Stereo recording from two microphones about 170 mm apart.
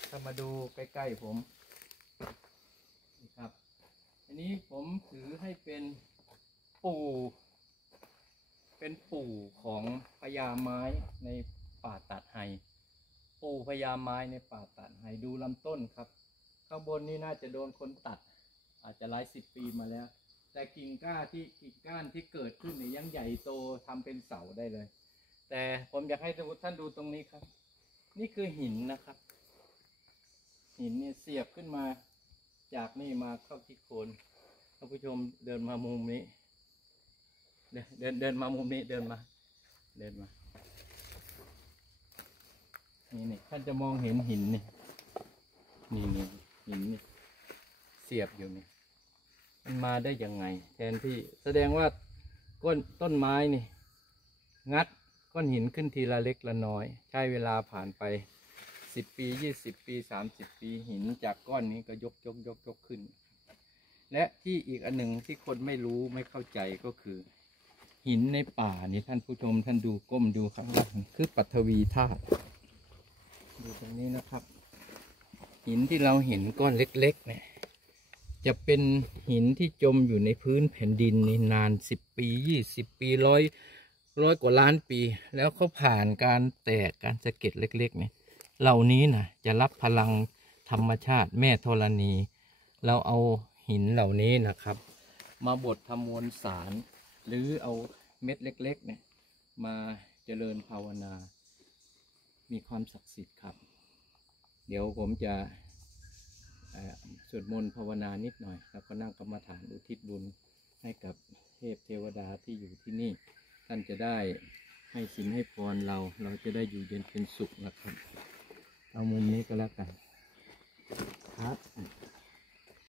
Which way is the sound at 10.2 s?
15° right (ahead or behind).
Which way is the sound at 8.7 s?
10° right (ahead or behind).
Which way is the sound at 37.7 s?
20° right (ahead or behind).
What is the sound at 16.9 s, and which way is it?
Speech, 15° left (ahead or behind).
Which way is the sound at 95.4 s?
35° right (ahead or behind).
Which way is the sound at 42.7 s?
75° left (ahead or behind).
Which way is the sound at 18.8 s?
45° left (ahead or behind).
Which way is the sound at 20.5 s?
65° left (ahead or behind).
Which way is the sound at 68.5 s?
35° right (ahead or behind).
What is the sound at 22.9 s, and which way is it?
Speech, 50° left (ahead or behind).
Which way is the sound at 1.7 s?
60° left (ahead or behind).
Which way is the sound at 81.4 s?
45° right (ahead or behind).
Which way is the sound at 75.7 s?
55° right (ahead or behind).